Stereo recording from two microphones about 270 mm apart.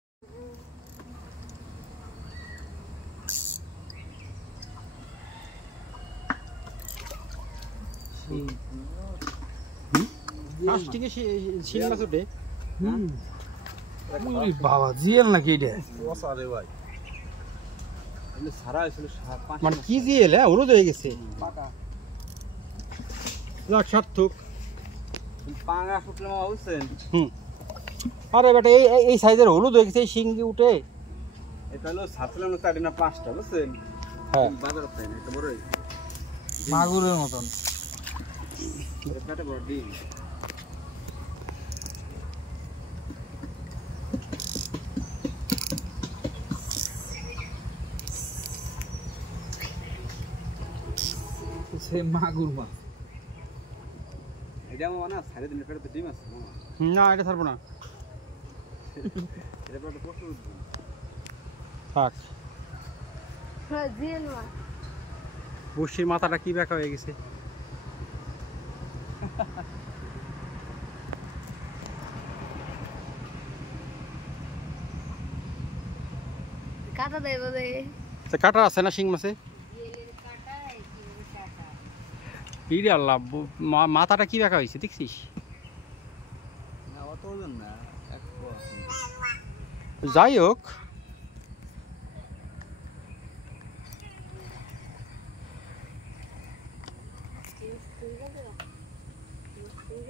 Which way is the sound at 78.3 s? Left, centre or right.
Centre.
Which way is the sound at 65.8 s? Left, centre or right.
Centre.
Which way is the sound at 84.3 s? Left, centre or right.
Centre.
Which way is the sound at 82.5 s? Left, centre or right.
Centre.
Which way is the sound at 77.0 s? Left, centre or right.
Centre.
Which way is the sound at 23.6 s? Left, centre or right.
Right.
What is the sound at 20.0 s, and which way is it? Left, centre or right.
A man's voice, right.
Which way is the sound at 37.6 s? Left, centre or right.
Centre.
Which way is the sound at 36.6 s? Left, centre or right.
Centre.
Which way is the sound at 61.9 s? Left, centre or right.
Centre.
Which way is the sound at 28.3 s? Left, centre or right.
Right.